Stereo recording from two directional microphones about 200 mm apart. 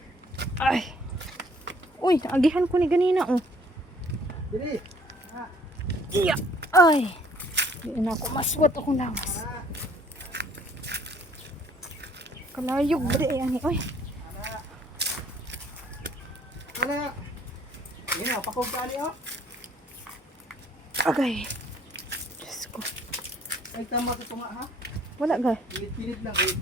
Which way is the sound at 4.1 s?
60° right (ahead or behind).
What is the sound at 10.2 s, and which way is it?
Scissors, 55° right (ahead or behind).